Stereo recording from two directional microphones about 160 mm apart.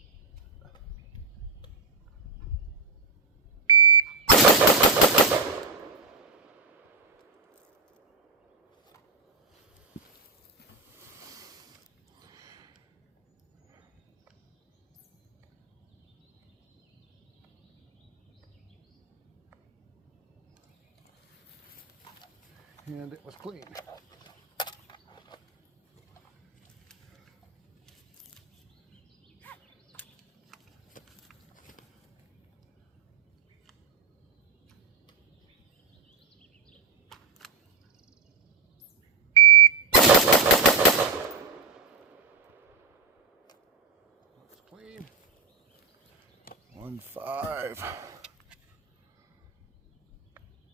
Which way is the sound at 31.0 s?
55° left (ahead or behind).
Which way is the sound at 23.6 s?
20° left (ahead or behind).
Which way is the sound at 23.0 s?
5° right (ahead or behind).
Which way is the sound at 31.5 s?
55° left (ahead or behind).